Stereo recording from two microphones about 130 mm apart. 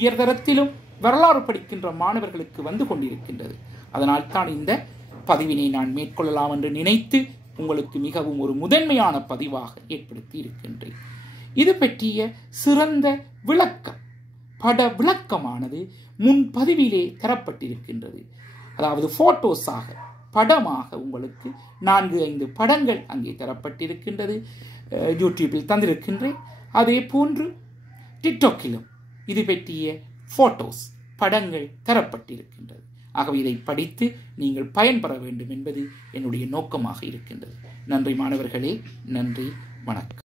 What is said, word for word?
உயர்தரத்திலும் வரலாறு படிக்கின்ற மாணவர்களுக்கு வந்து கொண்டிருக்கின்றது. அதனால் தான் இந்த பதிவினை நான் மேற்கொள்ளலாம் என்று நினைத்து உங்களுக்கு மிகவும் ஒரு முதன்மையான பதிவாக ஏற்படுத்தி இருக்கின்றேன். இது பற்றிய சிறந்த விளக்கம், பட விளக்கமானது முன்பதிவிலே தரப்பட்டிருக்கின்றது. அதாவது போட்டோஸாக, படமாக உங்களுக்கு நான்கு ஐந்து படங்கள் அங்கே தரப்பட்டிருக்கின்றது. யூடியூப்பில் தந்திருக்கின்றேன். அதே போன்று டிக்டாக்கிலும் இது பற்றிய போட்டோஸ், படங்கள் தரப்பட்டிருக்கின்றது. ஆகவே இதை படித்து நீங்கள் பயன்பெற வேண்டும் என்பது என்னுடைய நோக்கமாக இருக்கின்றது. நன்றி மாணவர்களே, நன்றி, வணக்கம்.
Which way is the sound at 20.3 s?
30° left (ahead or behind).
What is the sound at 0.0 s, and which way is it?
Speech, 30° left (ahead or behind).